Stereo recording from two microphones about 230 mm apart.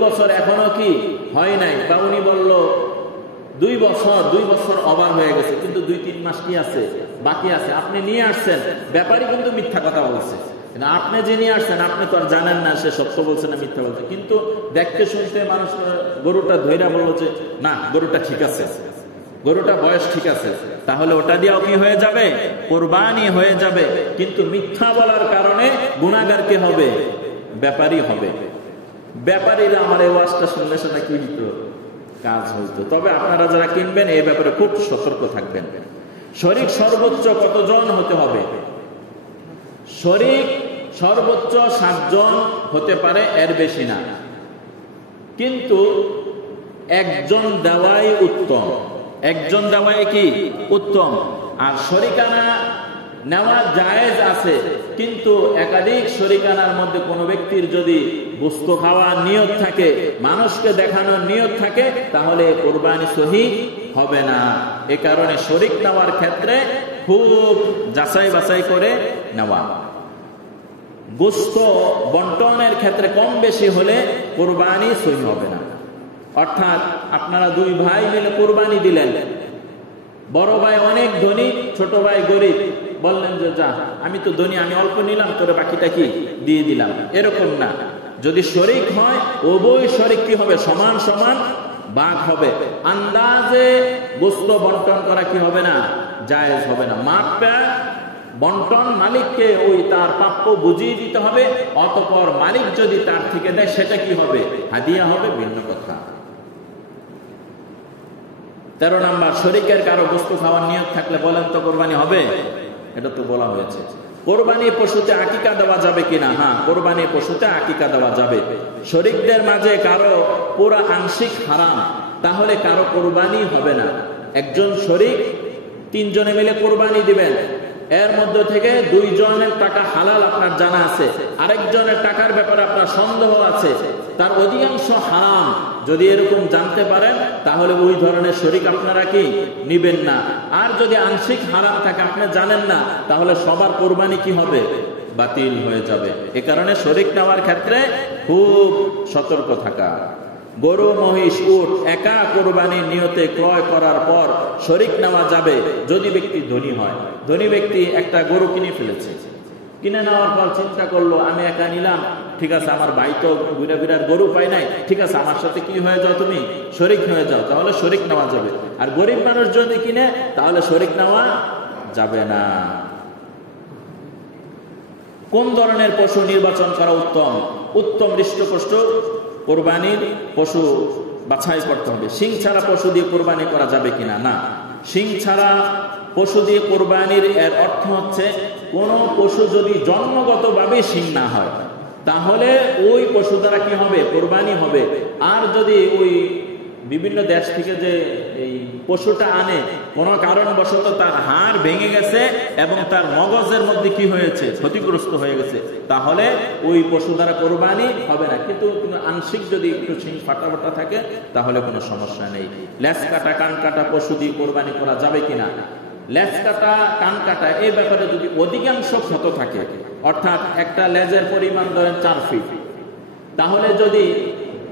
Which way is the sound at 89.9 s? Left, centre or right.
Left.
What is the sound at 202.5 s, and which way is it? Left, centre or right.
A man's voice, left.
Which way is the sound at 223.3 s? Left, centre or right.
Left.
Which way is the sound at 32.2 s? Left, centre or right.
Left.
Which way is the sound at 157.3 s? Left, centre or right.
Left.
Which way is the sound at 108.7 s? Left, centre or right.
Left.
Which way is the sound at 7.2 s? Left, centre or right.
Left.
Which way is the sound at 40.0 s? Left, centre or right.
Left.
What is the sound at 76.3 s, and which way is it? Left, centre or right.
A man's voice, left.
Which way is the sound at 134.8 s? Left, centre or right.
Left.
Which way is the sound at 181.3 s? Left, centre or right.
Left.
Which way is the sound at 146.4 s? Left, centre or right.
Left.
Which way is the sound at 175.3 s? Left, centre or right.
Left.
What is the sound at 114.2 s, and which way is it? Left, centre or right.
A man's voice, left.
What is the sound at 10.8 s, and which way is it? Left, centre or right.
A man's voice, left.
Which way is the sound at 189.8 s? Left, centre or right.
Left.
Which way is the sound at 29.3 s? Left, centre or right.
Left.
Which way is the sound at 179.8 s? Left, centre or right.
Left.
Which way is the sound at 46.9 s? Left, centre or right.
Left.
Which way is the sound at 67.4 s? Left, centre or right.
Left.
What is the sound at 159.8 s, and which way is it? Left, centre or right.
A man's voice, left.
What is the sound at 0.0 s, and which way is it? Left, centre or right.
A man's voice, left.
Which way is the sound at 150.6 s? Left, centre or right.
Left.